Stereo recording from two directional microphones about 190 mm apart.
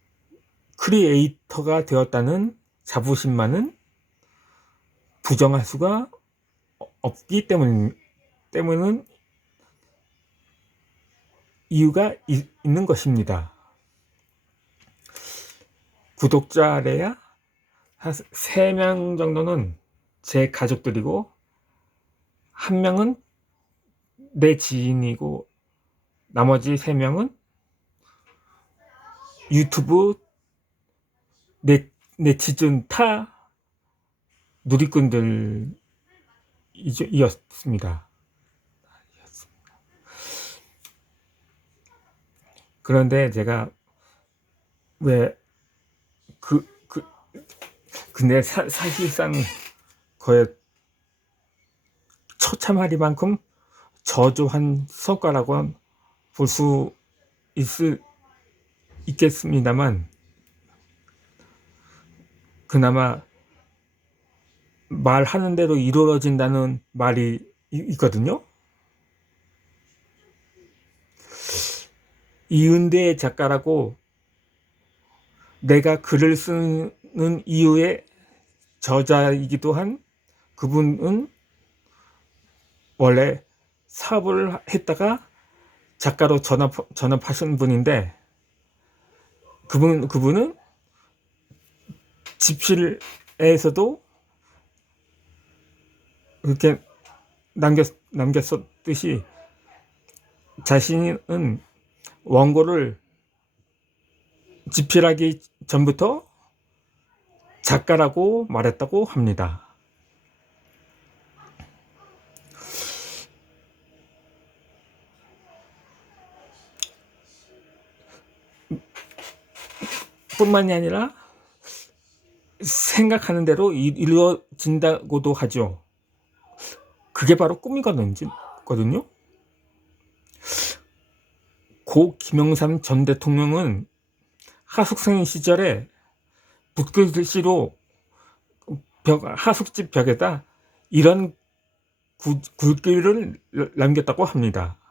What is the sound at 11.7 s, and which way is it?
Speech, 15° right (ahead or behind).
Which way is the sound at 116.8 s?
10° right (ahead or behind).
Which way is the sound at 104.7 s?
10° right (ahead or behind).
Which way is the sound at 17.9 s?
10° right (ahead or behind).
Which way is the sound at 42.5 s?
10° right (ahead or behind).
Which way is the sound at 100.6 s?
10° right (ahead or behind).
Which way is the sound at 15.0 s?
10° right (ahead or behind).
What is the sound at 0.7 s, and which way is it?
Speech, 15° right (ahead or behind).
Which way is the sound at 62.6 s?
10° right (ahead or behind).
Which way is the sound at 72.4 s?
10° right (ahead or behind).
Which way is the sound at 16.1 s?
15° right (ahead or behind).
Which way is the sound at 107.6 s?
10° right (ahead or behind).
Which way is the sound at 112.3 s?
10° right (ahead or behind).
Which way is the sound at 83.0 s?
15° right (ahead or behind).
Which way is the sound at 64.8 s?
10° right (ahead or behind).